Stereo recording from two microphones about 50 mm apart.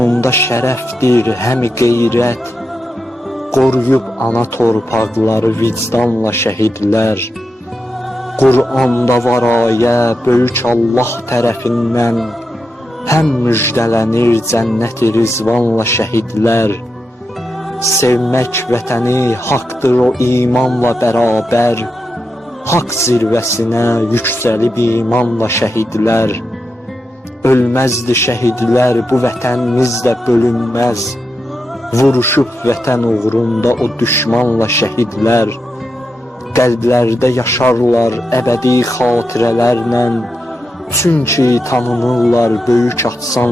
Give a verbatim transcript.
Onda şərəfdir, həm qeyrət, qoruyub ana torpaqları vicdanla şəhidlər. Qur'anda var ayə, böyük Allah tərəfindən, həm müjdələnir cənnət-i rizvanla şəhidlər. Sevmək vətəni haqdır o imanla bərabər, haqq zirvəsinə yüksəlib imanla şəhidlər. Ölməzdi şəhidlər, bu vətənimiz də bölünməz, vuruşub vətən uğrunda o düşmanla şəhidlər. Qəlblərdə yaşarlar əbədi xatirələrlə, çünki tanınırlar böyük atsan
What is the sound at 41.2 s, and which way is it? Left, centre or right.
Speech, left.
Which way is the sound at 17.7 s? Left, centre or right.
Left.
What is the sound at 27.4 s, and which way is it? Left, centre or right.
Speech, left.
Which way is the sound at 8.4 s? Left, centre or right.
Left.